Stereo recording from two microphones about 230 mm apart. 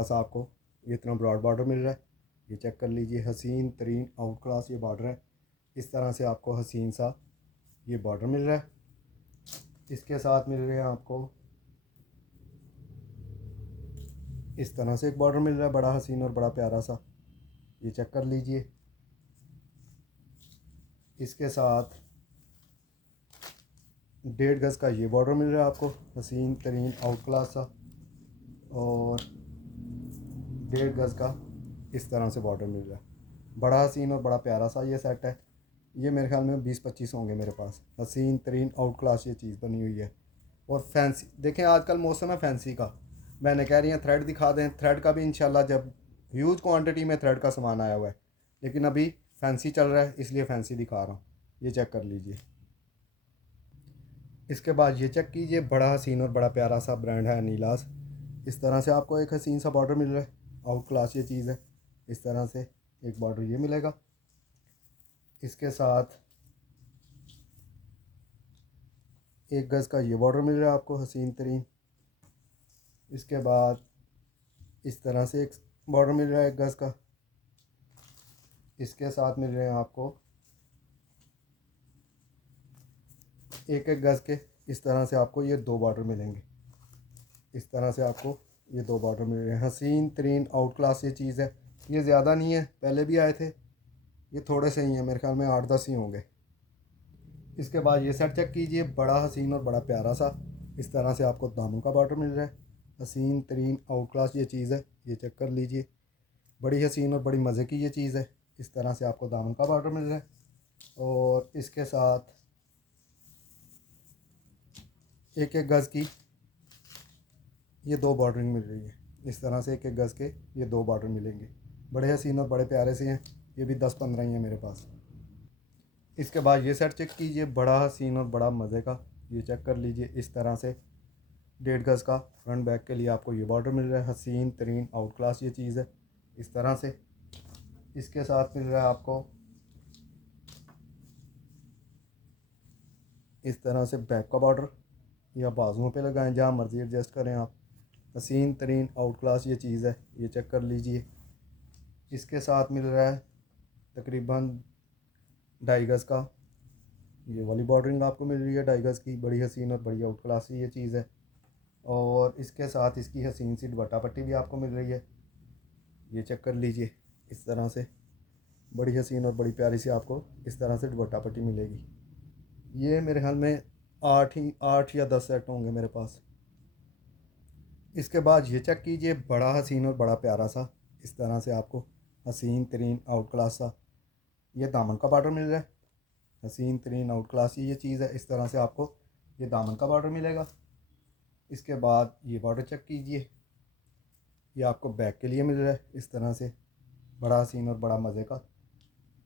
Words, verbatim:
बस आपको ये इतना ब्रॉड बॉर्डर मिल रहा है, ये चेक कर लीजिए, हसीन तरीन आउट क्लास ये बॉर्डर है। इस तरह से आपको हसीन सा ये बॉर्डर मिल रहा है। इसके साथ मिल रहे हैं आपको इस तरह से एक बॉर्डर मिल रहा है, बड़ा हसीन और बड़ा प्यारा सा, ये चेक कर लीजिए। इसके साथ डेढ़ गज़ का ये बॉर्डर मिल रहा है आपको, हसीन तरीन आउट क्लास सा, और डेढ़ गज़ का इस तरह से बॉर्डर मिल रहा है, बड़ा हसीन और बड़ा प्यारा सा ये सेट है। ये मेरे ख्याल में बीस पच्चीस होंगे मेरे पास। हसीन तरीन आउट क्लास ये चीज़ बनी हुई है। और फैंसी देखें, आजकल मौसम है फैंसी का, मैंने कह रही हैं थ्रेड दिखा दें, थ्रेड का भी इंशाल्लाह जब ह्यूज क्वांटिटी में थ्रेड का सामान आया हुआ है, लेकिन अभी फैंसी चल रहा है इसलिए फैंसी दिखा रहा हूँ। ये चेक कर लीजिए। इसके बाद ये चेक कीजिए, बड़ा हसीन और बड़ा प्यारा सा ब्रांड है नीलास। इस तरह से आपको एक हसीन सा बॉर्डर मिल रहा है, आउट क्लास ये चीज़ है। इस तरह से एक बॉर्डर ये मिलेगा। इसके साथ एक गज़ का ये बॉर्डर मिल रहा है आपको, हसीन तरीन। इसके बाद इस तरह से एक बॉर्डर मिल रहा है एक गज़ का। इसके साथ मिल रहे हैं आपको एक एक गज़ के, इस तरह से आपको ये दो बॉर्डर मिलेंगे। इस तरह से आपको ये दो बॉर्डर मिल रहे हैं, हसीन तरीन आउट क्लास ये चीज़ है। ये ज़्यादा नहीं है, पहले भी आए थे, ये थोड़े से ही हैं, मेरे ख्याल में आठ दस ही होंगे। इसके बाद ये सेट चेक कीजिए, बड़ा हसीन और बड़ा प्यारा सा, इस तरह से आपको दामन का बॉर्डर मिल रहा है, हसीन तरीन आउट क्लास ये चीज़ है। ये चेक कर लीजिए, बड़ी हसीन और बड़ी मज़े की ये चीज़ है। इस तरह से आपको दामन का बॉर्डर मिल रहा है। और इसके साथ एक एक गज़ की ये दो बॉर्डरिंग मिल रही है। इस तरह से एक एक गज़ के ये दो बॉर्डर मिलेंगे, बड़े हसीन और बड़े प्यारे से हैं। ये भी दस पंद्रह ही हैं मेरे पास। इसके बाद ये सेट चेक कीजिए, बड़ा हसीन और बड़ा मज़े का, ये चेक कर लीजिए। इस तरह से डेढ़ गज़ का फ्रंट बैक के लिए आपको ये बॉर्डर मिल रहा है, हसीन तरीन आउट क्लास ये चीज़ है। इस तरह से इसके साथ मिल रहा है आपको इस तरह से बैक का बॉर्डर, या बाजुओं पे लगाएं, जहाँ मर्ज़ी एडजस्ट करें आप। हसीन तरीन आउट क्लास ये चीज़ है, ये चेक कर लीजिए। इसके साथ मिल रहा है तकरीबन ढाई गज़ का ये वाली बॉर्डरिंग आपको मिल रही है, ढाई गज़ की, बड़ी हसीन और बड़ी आउट क्लास ये चीज़ है। और इसके साथ इसकी हसीन सी दुपट्टा पट्टी भी आपको मिल रही है, ये चेक कर लीजिए। इस तरह से बड़ी हसीन और बड़ी प्यारी सी आपको इस तरह से दुपट्टा पट्टी मिलेगी। ये मेरे ख्याल में आठ ही आठ या दस सेट होंगे मेरे पास। इसके बाद ये चेक कीजिए, बड़ा हसीन और बड़ा प्यारा सा, इस तरह से आपको हसीन तरीन आउट क्लास सा ये दामन का बॉर्डर मिल रहा है, हसीन तरीन आउट क्लास ये चीज़ है। इस तरह से आपको ये दामन का बॉर्डर मिलेगा। इसके बाद ये बॉर्डर चेक कीजिए, ये आपको बैक के लिए मिल रहा है, इस तरह से बड़ा हसीन और बड़ा मज़े का।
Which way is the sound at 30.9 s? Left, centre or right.
Left.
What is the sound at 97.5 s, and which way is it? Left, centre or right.
Speech, left.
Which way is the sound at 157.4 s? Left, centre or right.
Left.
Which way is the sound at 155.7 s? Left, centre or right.
Left.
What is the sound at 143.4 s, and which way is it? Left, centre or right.
Speech, left.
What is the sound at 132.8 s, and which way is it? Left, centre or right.
Speech, left.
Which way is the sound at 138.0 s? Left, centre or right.
Left.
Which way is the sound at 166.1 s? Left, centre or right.
Left.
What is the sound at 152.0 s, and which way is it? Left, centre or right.
Speech, left.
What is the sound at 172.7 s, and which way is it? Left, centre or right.
Speech, left.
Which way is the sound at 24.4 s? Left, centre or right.
Left.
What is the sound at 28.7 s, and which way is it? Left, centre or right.
Speech, left.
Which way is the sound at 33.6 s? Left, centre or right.
Left.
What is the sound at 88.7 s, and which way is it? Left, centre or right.
Speech, left.